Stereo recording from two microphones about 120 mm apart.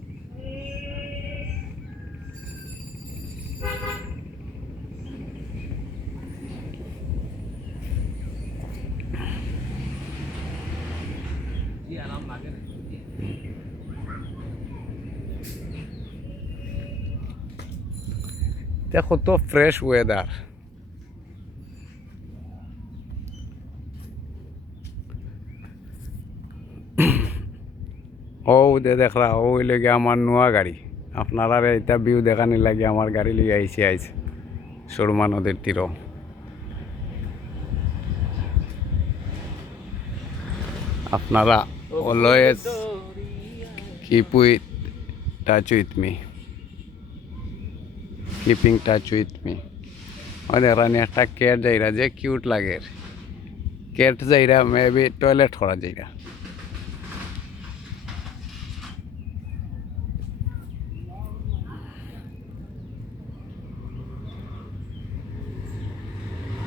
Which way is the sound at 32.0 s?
30° left (ahead or behind).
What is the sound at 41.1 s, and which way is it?
Speech, 10° right (ahead or behind).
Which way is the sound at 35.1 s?
10° left (ahead or behind).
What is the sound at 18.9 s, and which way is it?
Speech, 15° right (ahead or behind).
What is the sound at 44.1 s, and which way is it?
Speech, 45° left (ahead or behind).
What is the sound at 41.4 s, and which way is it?
Speech, 5° left (ahead or behind).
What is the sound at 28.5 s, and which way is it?
Speech, 30° left (ahead or behind).